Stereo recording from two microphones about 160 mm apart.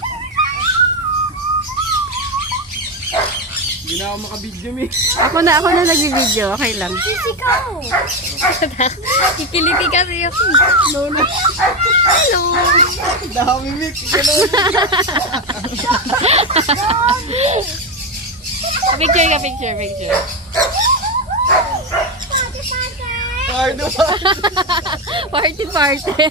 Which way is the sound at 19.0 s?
45° right (ahead or behind).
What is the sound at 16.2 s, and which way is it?
Speech, 40° right (ahead or behind).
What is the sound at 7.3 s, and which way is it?
Speech, 15° left (ahead or behind).